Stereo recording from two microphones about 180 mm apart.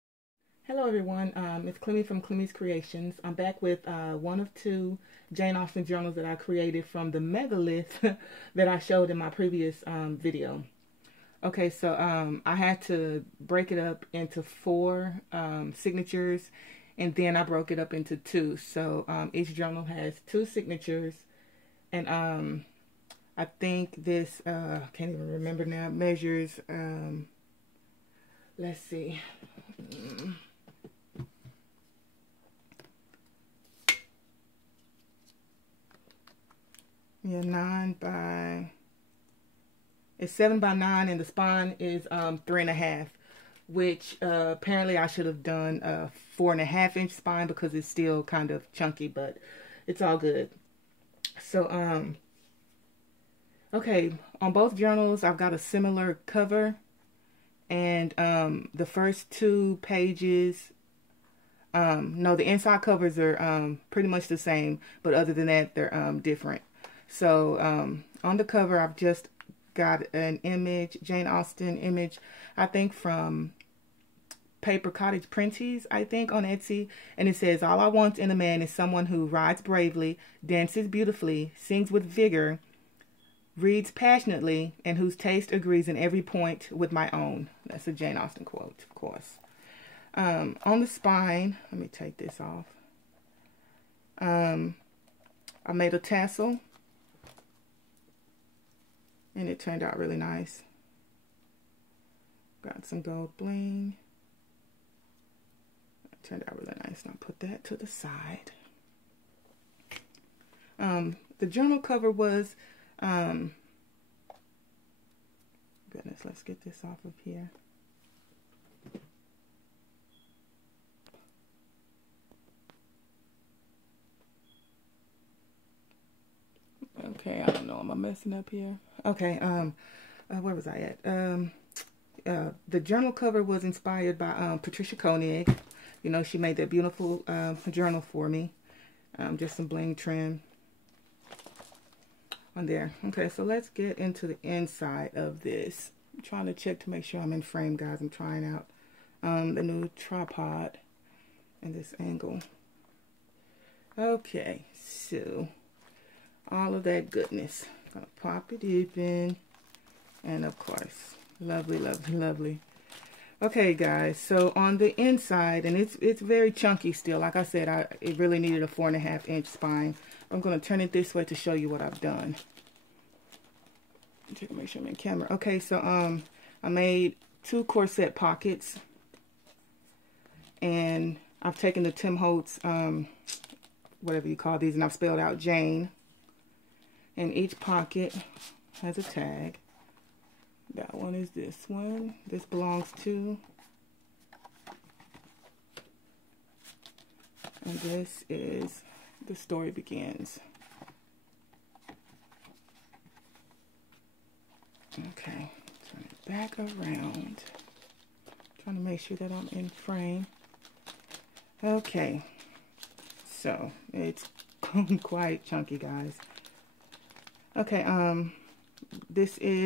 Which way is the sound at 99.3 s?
50° left (ahead or behind).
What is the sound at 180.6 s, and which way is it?
Speech, 45° left (ahead or behind).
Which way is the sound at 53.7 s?
50° left (ahead or behind).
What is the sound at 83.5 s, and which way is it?
Speech, 45° left (ahead or behind).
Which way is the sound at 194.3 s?
5° left (ahead or behind).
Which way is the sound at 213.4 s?
50° left (ahead or behind).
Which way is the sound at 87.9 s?
50° left (ahead or behind).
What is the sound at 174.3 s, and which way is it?
Speech, 40° left (ahead or behind).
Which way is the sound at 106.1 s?
50° left (ahead or behind).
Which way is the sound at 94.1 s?
45° left (ahead or behind).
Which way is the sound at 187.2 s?
45° left (ahead or behind).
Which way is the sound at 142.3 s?
55° left (ahead or behind).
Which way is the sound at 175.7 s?
50° left (ahead or behind).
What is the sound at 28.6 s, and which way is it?
Speech, 50° left (ahead or behind).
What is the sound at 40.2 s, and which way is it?
Speech, 45° left (ahead or behind).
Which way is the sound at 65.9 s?
50° left (ahead or behind).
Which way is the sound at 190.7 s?
45° left (ahead or behind).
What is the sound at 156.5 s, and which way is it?
Speech, 50° left (ahead or behind).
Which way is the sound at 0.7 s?
50° left (ahead or behind).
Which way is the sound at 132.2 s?
50° left (ahead or behind).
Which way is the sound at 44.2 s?
50° left (ahead or behind).